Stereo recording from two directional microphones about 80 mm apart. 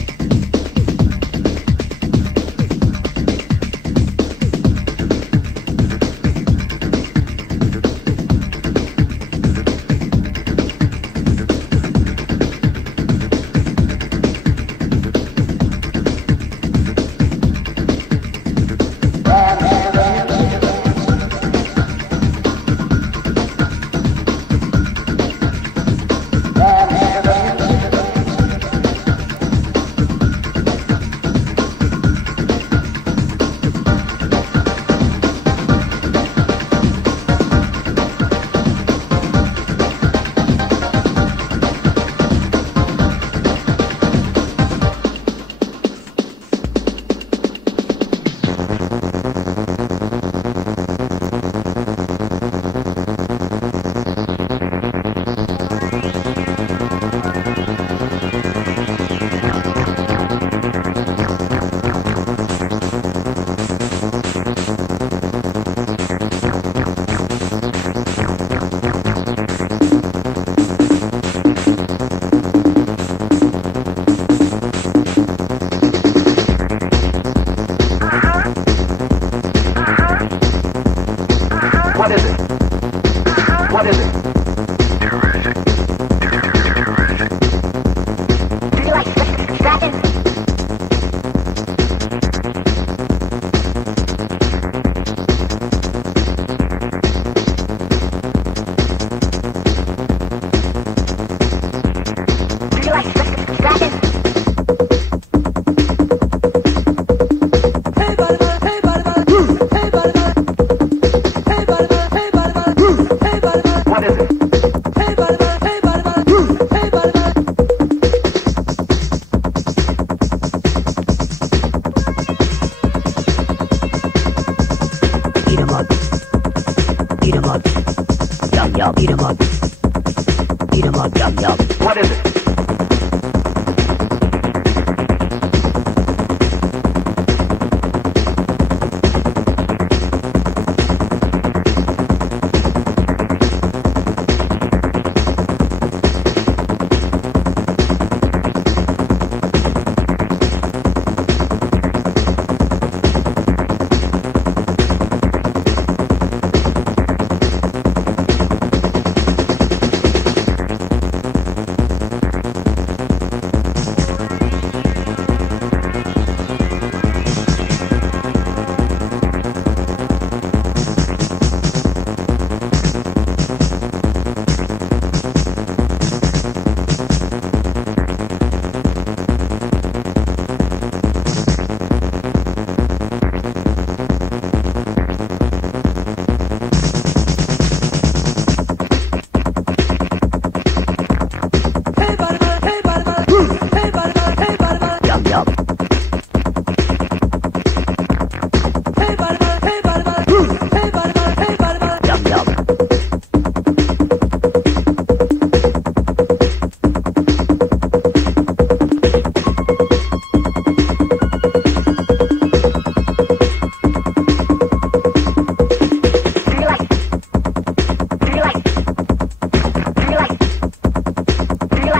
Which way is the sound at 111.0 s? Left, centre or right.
Right.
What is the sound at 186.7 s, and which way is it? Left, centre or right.
Music, right.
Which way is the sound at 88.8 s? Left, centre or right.
Right.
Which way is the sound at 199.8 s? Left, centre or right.
Right.